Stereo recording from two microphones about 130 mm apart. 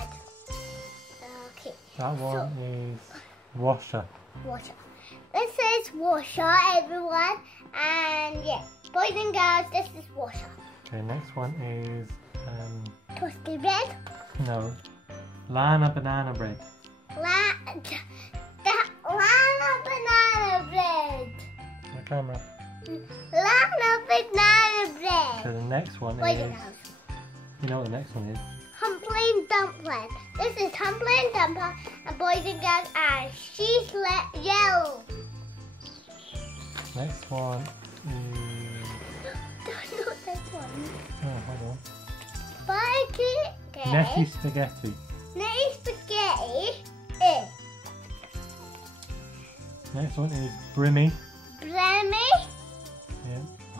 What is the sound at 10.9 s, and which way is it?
Speech, 25° right (ahead or behind).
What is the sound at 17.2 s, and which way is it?
A child's voice, 5° left (ahead or behind).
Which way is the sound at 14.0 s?
40° right (ahead or behind).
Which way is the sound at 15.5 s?
35° right (ahead or behind).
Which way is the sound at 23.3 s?
5° left (ahead or behind).